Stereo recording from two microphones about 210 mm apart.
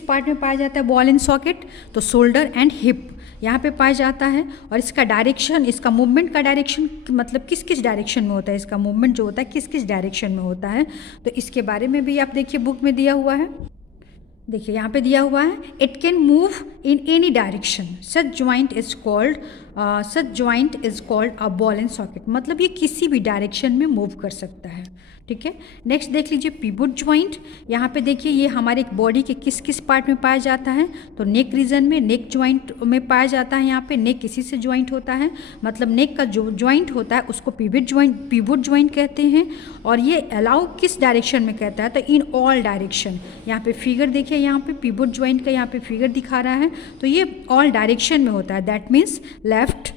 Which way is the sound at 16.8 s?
55° left (ahead or behind).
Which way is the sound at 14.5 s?
55° left (ahead or behind).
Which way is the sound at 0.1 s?
35° left (ahead or behind).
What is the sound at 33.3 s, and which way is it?
A woman's voice, 55° left (ahead or behind).